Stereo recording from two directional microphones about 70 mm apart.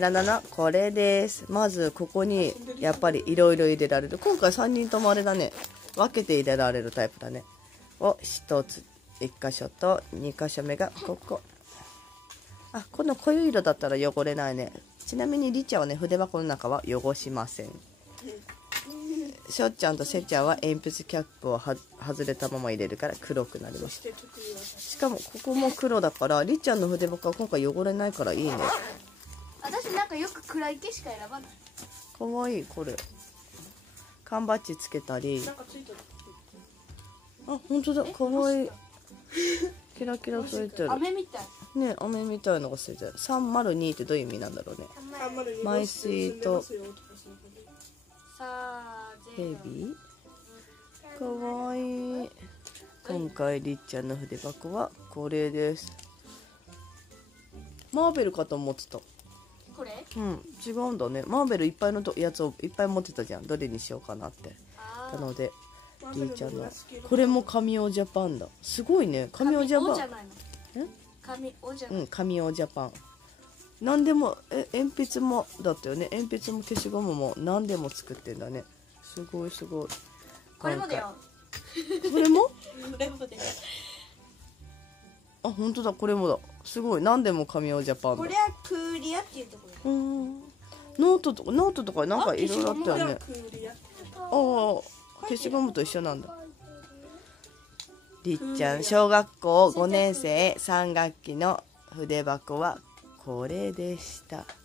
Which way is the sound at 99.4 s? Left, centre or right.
Left.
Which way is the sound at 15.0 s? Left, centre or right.
Left.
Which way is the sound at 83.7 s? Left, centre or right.
Centre.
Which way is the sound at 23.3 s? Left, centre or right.
Left.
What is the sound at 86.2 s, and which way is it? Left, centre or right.
Speech, centre.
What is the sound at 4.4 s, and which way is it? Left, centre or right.
Speech, left.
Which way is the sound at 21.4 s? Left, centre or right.
Left.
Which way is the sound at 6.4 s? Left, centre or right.
Left.